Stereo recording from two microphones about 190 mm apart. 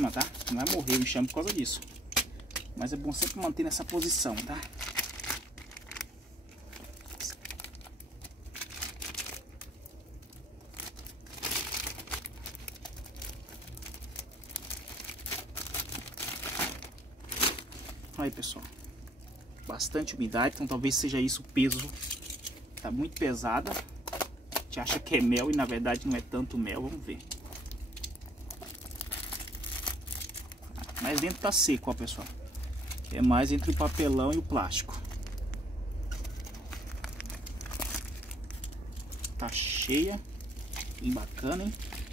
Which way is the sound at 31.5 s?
5° right (ahead or behind).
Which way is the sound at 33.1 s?
25° right (ahead or behind).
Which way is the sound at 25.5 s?
5° right (ahead or behind).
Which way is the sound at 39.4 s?
35° right (ahead or behind).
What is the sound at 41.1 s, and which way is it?
Speech, 25° right (ahead or behind).